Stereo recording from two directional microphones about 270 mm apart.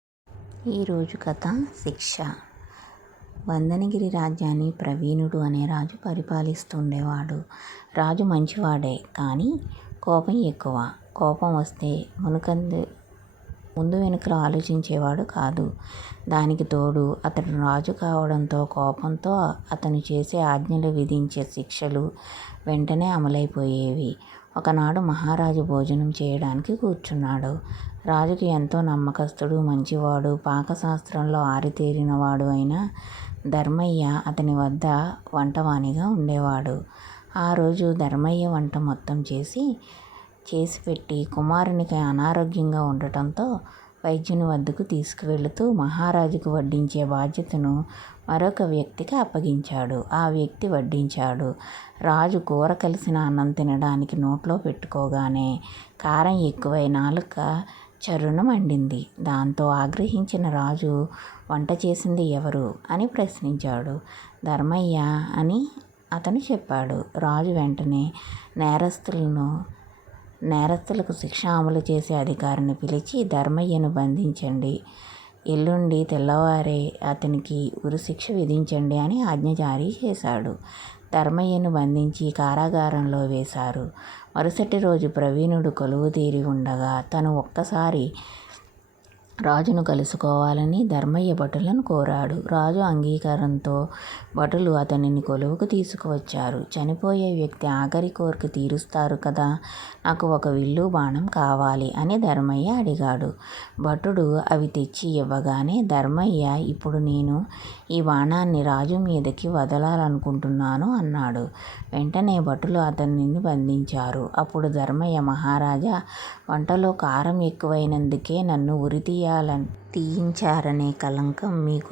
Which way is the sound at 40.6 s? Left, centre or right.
Centre.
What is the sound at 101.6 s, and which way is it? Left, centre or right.
Speech, centre.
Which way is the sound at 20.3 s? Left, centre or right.
Centre.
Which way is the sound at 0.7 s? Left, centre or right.
Centre.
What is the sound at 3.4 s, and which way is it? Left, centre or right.
Speech, centre.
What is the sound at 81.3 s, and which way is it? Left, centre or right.
Speech, centre.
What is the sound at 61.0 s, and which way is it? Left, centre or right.
Speech, centre.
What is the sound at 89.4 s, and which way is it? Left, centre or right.
Speech, centre.